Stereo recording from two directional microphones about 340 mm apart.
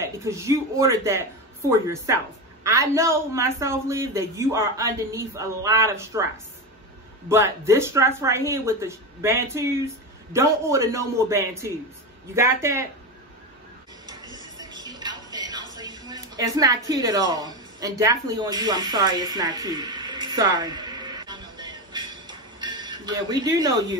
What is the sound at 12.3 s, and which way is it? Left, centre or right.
Speech, centre.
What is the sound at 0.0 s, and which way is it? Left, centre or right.
A woman's voice, centre.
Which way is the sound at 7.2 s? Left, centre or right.
Centre.